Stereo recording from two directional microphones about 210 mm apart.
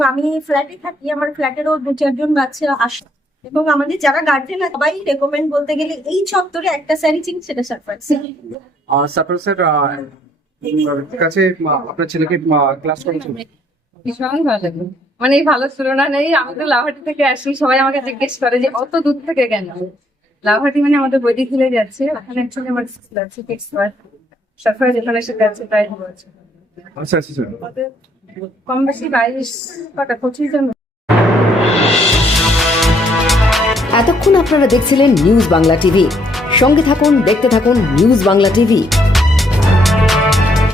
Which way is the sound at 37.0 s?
Centre (ahead or behind).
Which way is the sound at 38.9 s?
Centre (ahead or behind).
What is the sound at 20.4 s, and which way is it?
Speech, centre (ahead or behind).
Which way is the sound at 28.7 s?
5° left (ahead or behind).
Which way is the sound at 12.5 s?
60° right (ahead or behind).